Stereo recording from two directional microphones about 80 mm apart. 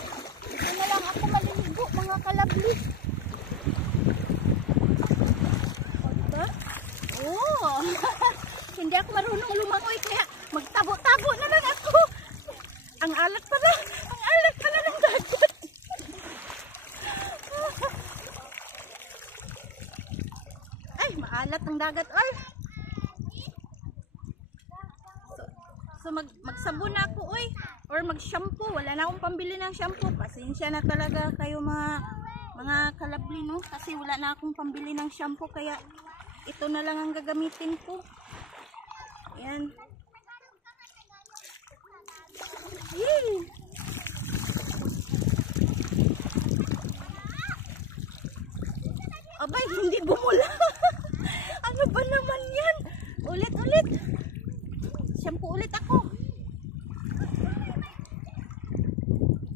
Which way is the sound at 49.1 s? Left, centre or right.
Right.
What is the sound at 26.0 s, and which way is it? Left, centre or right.
Speech, right.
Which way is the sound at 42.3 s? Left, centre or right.
Left.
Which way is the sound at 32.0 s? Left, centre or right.
Right.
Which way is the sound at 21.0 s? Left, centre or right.
Right.